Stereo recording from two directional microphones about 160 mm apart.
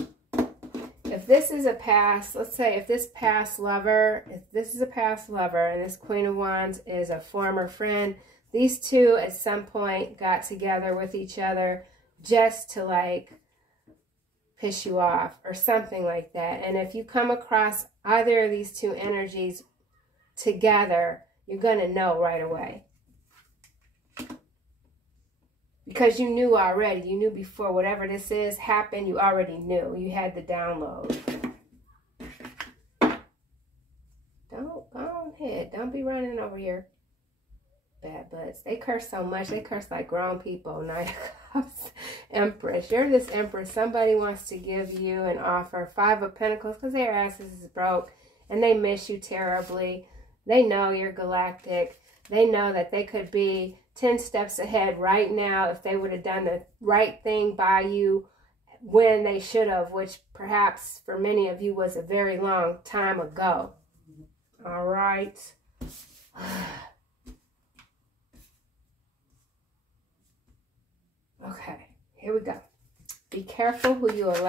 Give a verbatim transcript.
If this is a past, let's say if this past lover, if this is a past lover and this Queen of Wands is a former friend, these two at some point got together with each other just to like piss you off or something like that. And if you come across either of these two energies together, you're going to know right away. Because you knew already. You knew before whatever this is happened, you already knew. You had the download. Don't, go ahead. Don't be running over here. Bad butts. They curse so much. They curse like grown people. Nine of Cups. Empress. You're this Empress. Somebody wants to give you an offer. Five of Pentacles because their asses is broke. And they miss you terribly. They know you're galactic. They know that they could be ten steps ahead right now if they would have done the right thing by you when they should have, which perhaps for many of you was a very long time ago. All right. Okay, here we go. Be careful who you allow.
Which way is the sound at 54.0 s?
25° right (ahead or behind).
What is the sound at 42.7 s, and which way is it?
Speech, 25° right (ahead or behind).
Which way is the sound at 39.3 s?
25° right (ahead or behind).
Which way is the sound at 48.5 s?
25° right (ahead or behind).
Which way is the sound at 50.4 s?
30° right (ahead or behind).